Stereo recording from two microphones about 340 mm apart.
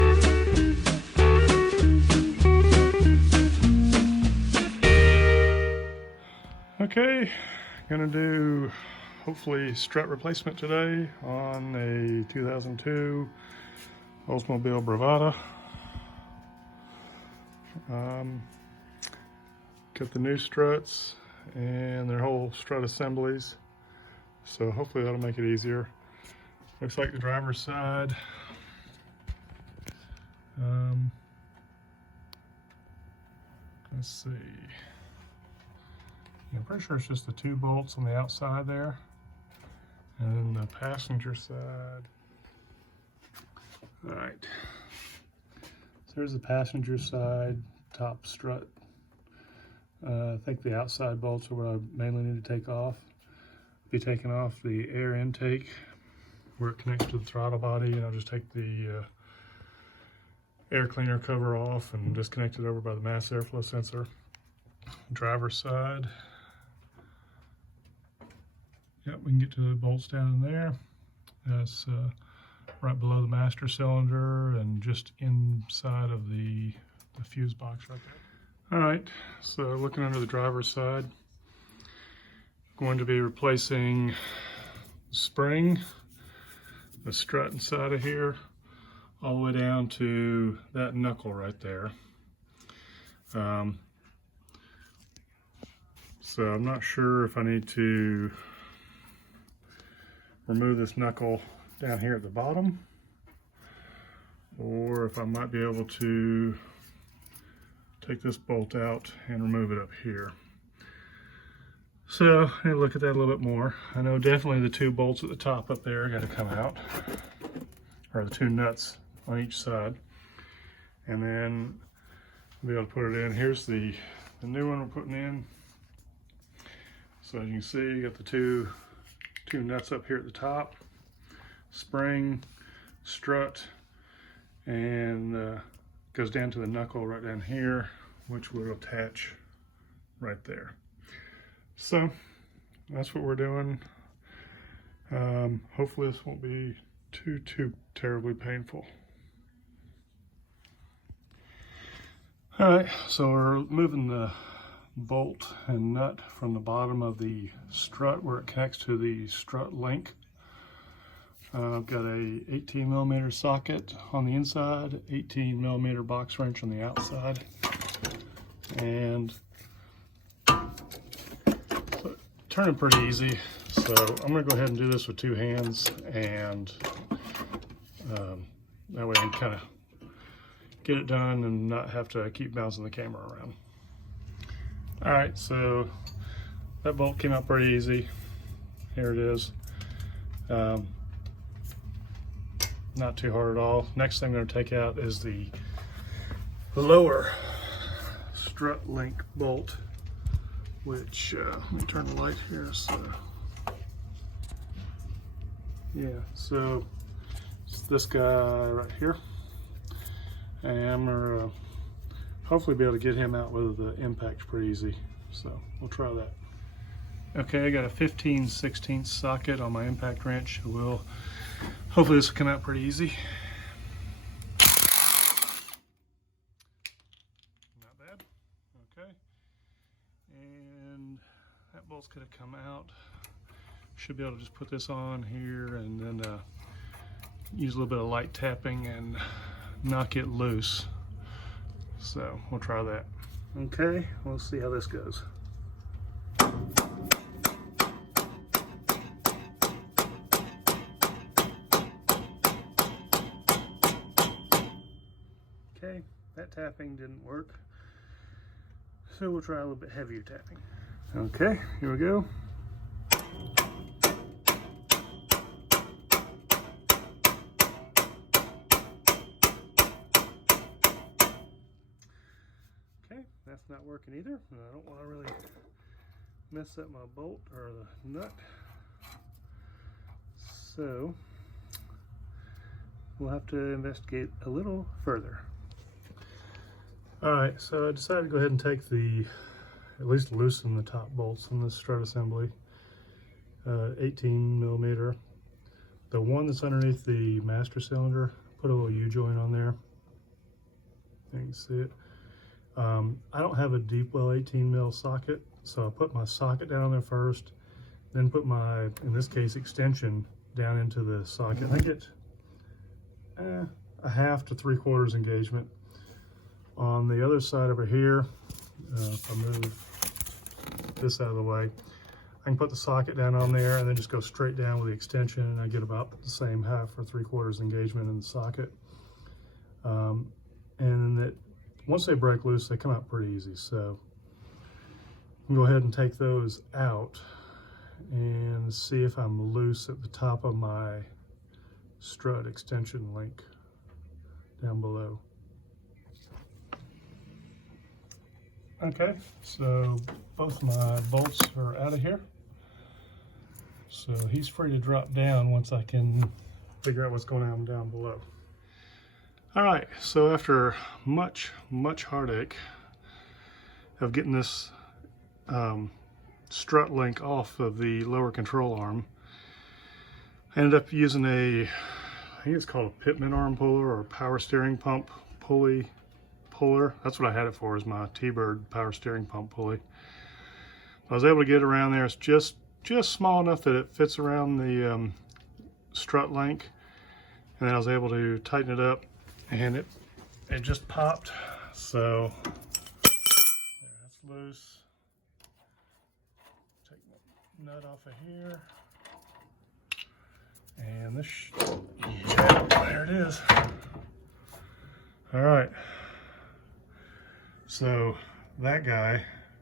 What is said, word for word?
Okay, gonna do hopefully strut replacement today on a two thousand two Oldsmobile Bravada. Um, got the new struts and their whole strut assemblies, so hopefully that'll make it easier. Looks like the driver's side. Um, let's see. I'm pretty sure it's just the two bolts on the outside there. And then the passenger side. All right. So there's the passenger side top strut. Uh, I think the outside bolts are what I mainly need to take off. I'll be taking off the air intake where it connects to the throttle body, and I'll just take the uh, air cleaner cover off and disconnect it over by the mass airflow sensor. Driver's side. Yep, we can get to the bolts down in there. That's uh, right below the master cylinder and just inside of the, the fuse box right there. All right, so looking under the driver's side, going to be replacing the spring, the strut inside of here, all the way down to that knuckle right there. Um, so I'm not sure if I need to remove this knuckle down here at the bottom, or if I might be able to take this bolt out and remove it up here. So I need to look at that a little bit more. I know definitely the two bolts at the top up there got to come out, or the two nuts on each side, and then I'll be able to put it in. Here's the, the new one we're putting in. So as you can see, you got the two two nuts up here at the top, spring, strut, and uh, goes down to the knuckle right down here, which will attach right there. So that's what we're doing. Um, hopefully this won't be too too terribly painful. All right, so we're moving the bolt and nut from the bottom of the strut where it connects to the strut link. Uh, I've got a eighteen millimeter socket on the inside, eighteen millimeter box wrench on the outside, and so turning pretty easy. So I'm going to go ahead and do this with two hands, and um, that way I can kind of get it done and not have to keep bouncing the camera around. All right, so that bolt came out pretty easy. Here it is. Um, not too hard at all. Next thing I'm going to take out is the lower strut link bolt, which, uh, let me turn the light here. So, yeah, so it's this guy right here. And I'm going to uh, hopefully be able to get him out with the impact pretty easy. So we'll try that. Okay, I got a fifteen sixteenths socket on my impact wrench. Will hopefully this will come out pretty easy. Not bad. Okay, and that bolt's gonna come out. Should be able to just put this on here and then uh, use a little bit of light tapping and knock it loose. So we'll try that. Okay, we'll see how this goes. Okay, that tapping didn't work, so we'll try a little bit heavier tapping. Okay, here we go. Okay, that's not working either, and I don't want to really mess up my bolt or the nut, so we'll have to investigate a little further. Alright, so I decided to go ahead and take the, at least loosen the top bolts in this strut assembly, uh, eighteen millimeter. The one that's underneath the master cylinder, put a little U-joint on there. You can see it. Um, I don't have a deep well eighteen mil socket, so I put my socket down there first, then put my, in this case, extension down into the socket. I get eh, a half to three quarters engagement. On the other side over here, uh, if I move this out of the way, I can put the socket down on there and then just go straight down with the extension, and I get about the same half or three quarters engagement in the socket. Um, and that once they break loose, they come out pretty easy. So I'm gonna go ahead and take those out and see if I'm loose at the top of my strut extension link down below. Okay, so both my bolts are out of here. So he's free to drop down once I can figure out what's going on down below. All right, so after much, much heartache of getting this um, strut link off of the lower control arm, I ended up using a, I think it's called a Pitman arm puller or power steering pump pulley puller. That's what I had it for, is my T-Bird power steering pump pulley. I was able to get around there. It's just just small enough that it fits around the um, strut link, and then I was able to tighten it up, and it it just popped. So there, that's loose. Take the nut off of here, and this sh yeah, there it is. All right. So that guy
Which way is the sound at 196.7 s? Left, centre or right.
Centre.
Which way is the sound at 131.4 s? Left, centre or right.
Centre.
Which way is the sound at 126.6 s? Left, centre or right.
Centre.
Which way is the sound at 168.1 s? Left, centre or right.
Right.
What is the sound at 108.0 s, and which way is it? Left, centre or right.
Speech, centre.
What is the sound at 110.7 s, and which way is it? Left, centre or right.
Neigh, centre.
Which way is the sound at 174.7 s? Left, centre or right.
Centre.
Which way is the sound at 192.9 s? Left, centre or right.
Centre.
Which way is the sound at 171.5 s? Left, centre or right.
Right.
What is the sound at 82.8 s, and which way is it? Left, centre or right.
Speech, centre.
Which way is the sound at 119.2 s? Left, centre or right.
Centre.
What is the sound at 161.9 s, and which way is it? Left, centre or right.
Speech, centre.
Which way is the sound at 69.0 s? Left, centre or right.
Centre.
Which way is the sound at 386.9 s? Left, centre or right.
Centre.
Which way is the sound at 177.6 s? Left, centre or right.
Right.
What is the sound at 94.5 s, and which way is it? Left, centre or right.
Biting, centre.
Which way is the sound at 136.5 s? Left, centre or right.
Centre.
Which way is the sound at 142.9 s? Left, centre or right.
Centre.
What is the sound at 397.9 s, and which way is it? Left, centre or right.
Speech, centre.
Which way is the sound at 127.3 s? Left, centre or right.
Centre.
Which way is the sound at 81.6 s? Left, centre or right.
Centre.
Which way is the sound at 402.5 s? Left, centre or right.
Centre.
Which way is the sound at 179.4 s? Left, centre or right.
Centre.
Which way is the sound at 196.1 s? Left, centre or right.
Centre.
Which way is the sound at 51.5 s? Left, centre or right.
Centre.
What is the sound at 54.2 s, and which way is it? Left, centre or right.
Speech, centre.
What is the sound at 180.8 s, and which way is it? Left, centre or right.
Speech, centre.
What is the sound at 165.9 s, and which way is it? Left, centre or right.
Speech, centre.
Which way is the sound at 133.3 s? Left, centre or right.
Centre.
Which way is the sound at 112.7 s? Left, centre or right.
Centre.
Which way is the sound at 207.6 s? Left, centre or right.
Centre.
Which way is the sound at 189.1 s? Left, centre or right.
Centre.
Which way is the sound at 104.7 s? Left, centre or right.
Centre.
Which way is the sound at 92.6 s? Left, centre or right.
Centre.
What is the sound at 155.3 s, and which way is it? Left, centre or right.
Speech, centre.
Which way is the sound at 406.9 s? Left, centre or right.
Centre.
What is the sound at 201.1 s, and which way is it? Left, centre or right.
Speech, centre.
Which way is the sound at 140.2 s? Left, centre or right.
Centre.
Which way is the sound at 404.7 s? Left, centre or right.
Centre.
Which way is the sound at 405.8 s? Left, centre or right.
Centre.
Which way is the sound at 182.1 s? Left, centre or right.
Centre.